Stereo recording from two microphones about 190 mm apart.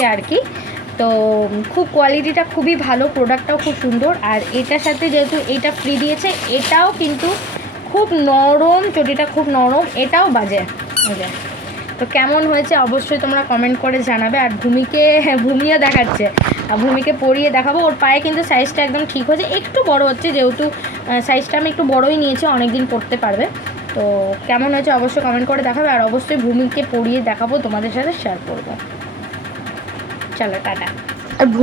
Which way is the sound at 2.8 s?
40° left (ahead or behind).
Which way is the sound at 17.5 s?
45° left (ahead or behind).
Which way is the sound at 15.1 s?
45° left (ahead or behind).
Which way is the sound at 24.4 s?
45° left (ahead or behind).